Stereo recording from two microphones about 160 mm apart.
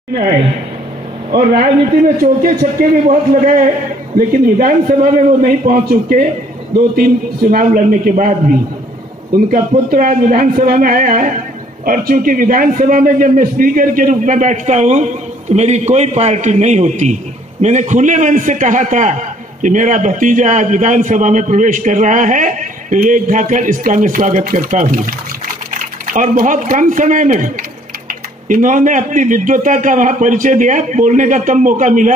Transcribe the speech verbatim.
और राजनीति में चौके छक्के भी बहुत लगाए, लेकिन विधानसभा में वो नहीं पहुंच चुके। दो तीन चुनाव लड़ने के बाद भी उनका पुत्र आज विधानसभा में आया है, और चूंकि विधानसभा में जब मैं स्पीकर के रूप में बैठता हूं तो मेरी कोई पार्टी नहीं होती। मैंने खुले मन से कहा था कि मेरा भतीजा आज विधानसभा में प्रवेश कर रहा है, विवेक धाकर, इसका मैं स्वागत करता हूं। और बहुत कम समय में इन्होंने अपनी विद्वता का वहां परिचय दिया, बोलने का कम मौका मिला।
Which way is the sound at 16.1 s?
45° right (ahead or behind).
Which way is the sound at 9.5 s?
60° right (ahead or behind).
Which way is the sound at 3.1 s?
55° right (ahead or behind).